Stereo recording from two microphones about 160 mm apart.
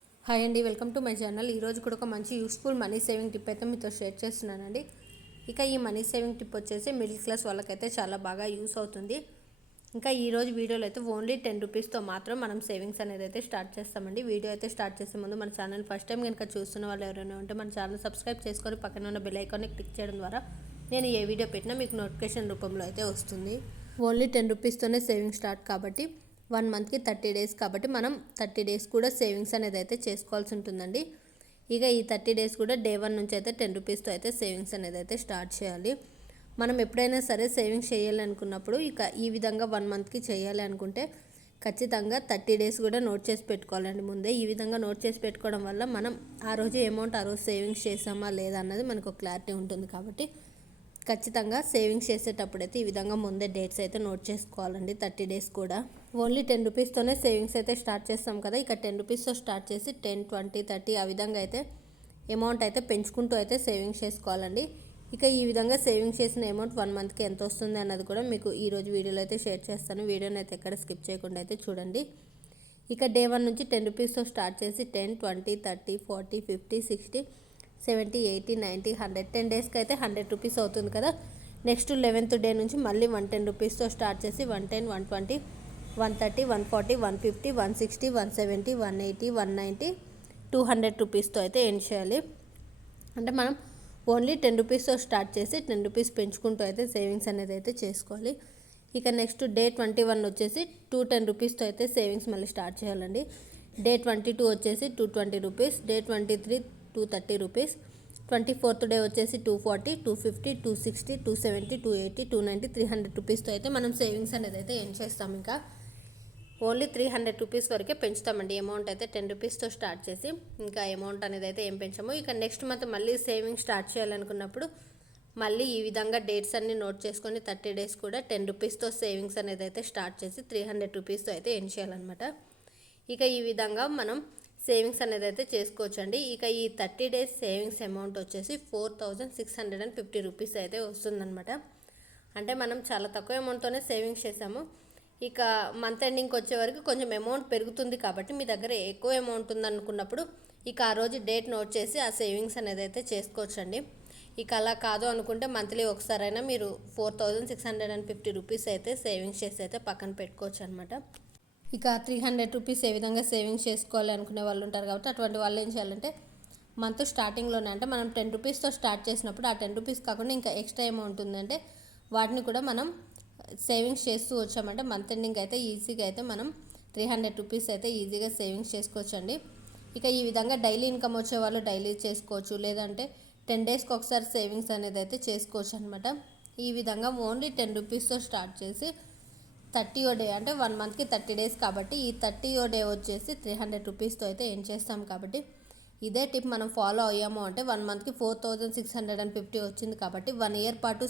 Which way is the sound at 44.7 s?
10° right (ahead or behind).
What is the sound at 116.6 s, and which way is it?
A woman's voice, 15° right (ahead or behind).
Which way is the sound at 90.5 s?
10° right (ahead or behind).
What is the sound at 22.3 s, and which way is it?
A woman's voice, 15° right (ahead or behind).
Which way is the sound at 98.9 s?
15° right (ahead or behind).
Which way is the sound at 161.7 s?
25° right (ahead or behind).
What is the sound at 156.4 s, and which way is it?
A woman's voice, centre (ahead or behind).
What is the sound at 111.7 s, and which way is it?
A woman's voice, 15° right (ahead or behind).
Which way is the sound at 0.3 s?
30° right (ahead or behind).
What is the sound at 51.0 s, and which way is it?
A woman's voice, 20° right (ahead or behind).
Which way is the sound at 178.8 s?
25° right (ahead or behind).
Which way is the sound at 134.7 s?
10° right (ahead or behind).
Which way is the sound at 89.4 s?
20° right (ahead or behind).